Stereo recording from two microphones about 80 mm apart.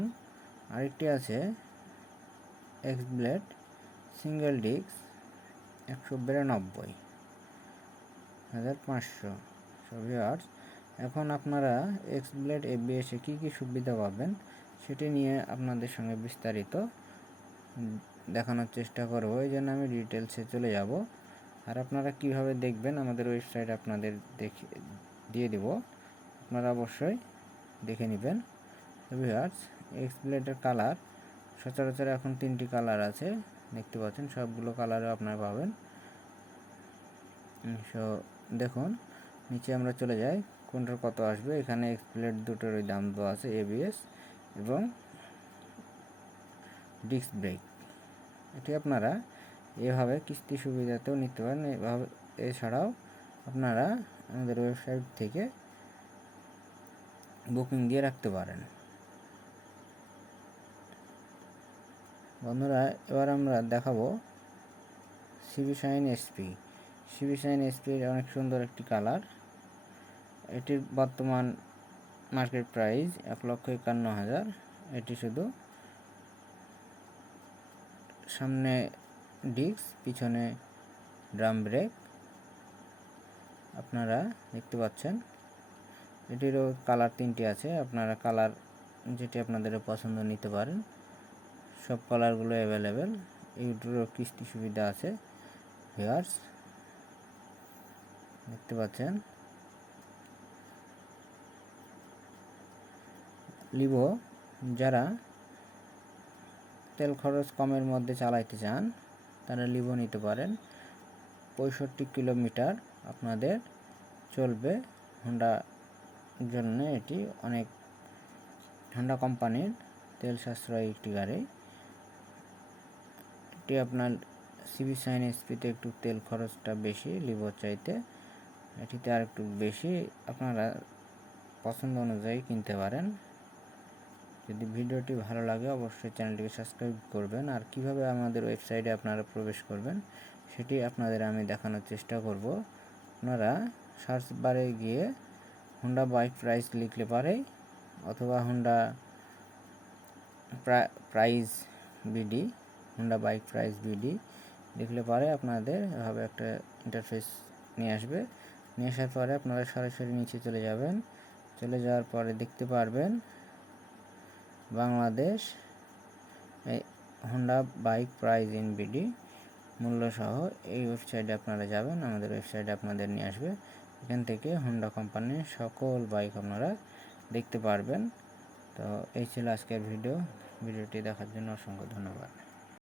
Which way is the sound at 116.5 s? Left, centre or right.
Right.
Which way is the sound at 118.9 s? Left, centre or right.
Right.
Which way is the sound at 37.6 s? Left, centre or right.
Right.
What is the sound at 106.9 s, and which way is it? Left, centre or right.
Speech, right.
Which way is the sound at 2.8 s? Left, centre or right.
Right.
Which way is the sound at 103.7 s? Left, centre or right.
Right.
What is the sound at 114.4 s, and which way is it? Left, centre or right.
Speech, right.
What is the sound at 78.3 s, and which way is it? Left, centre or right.
Speech, right.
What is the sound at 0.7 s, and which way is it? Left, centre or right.
Speech, right.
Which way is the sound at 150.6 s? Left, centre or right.
Right.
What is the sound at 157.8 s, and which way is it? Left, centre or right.
Speech, right.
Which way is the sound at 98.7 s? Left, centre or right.
Right.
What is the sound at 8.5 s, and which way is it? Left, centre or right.
Speech, right.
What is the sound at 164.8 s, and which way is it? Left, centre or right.
Speech, right.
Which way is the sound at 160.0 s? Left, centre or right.
Right.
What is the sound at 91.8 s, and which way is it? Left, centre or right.
Speech, right.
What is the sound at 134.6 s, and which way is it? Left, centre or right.
Speech, right.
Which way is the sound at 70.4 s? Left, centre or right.
Right.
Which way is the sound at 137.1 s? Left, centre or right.
Right.